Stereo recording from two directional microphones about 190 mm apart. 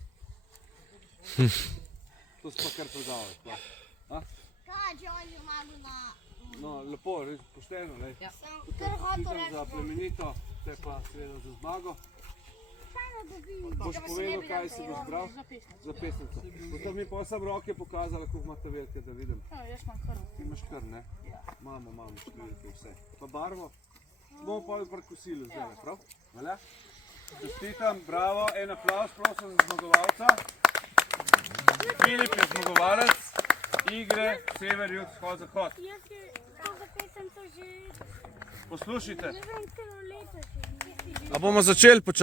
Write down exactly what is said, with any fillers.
Tu si pa kar predavati. Kaj, če oni imajo na... No, lepo, res pošteno, lej. Kar hotel reči. Za plemenito, te pa seveda za zmago. Boš povedal, kaj si boš bral? Za pesnico. Potem mi pa sam roke pokazala, koliko imate velike, da vidim. Ja, jaz imam kar. Ti imaš kar, ne? Imamo, imamo številke vse. Pa barvo? Bomo pa prekosili zdaj, prav? Velja? Čestitam, bravo, en aplavz prosim za zmagovalca. Filip je zmagovalec igre Sever, Jug, Vzhod, Zahod. Jaz je to za pesemco že... Poslušajte. A bomo začeli počasi.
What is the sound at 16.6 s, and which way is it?
Speech, 20° left (ahead or behind).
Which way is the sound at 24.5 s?
25° left (ahead or behind).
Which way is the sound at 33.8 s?
5° right (ahead or behind).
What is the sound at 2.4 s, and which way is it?
Speech, 15° left (ahead or behind).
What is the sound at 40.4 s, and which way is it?
Speech, 15° left (ahead or behind).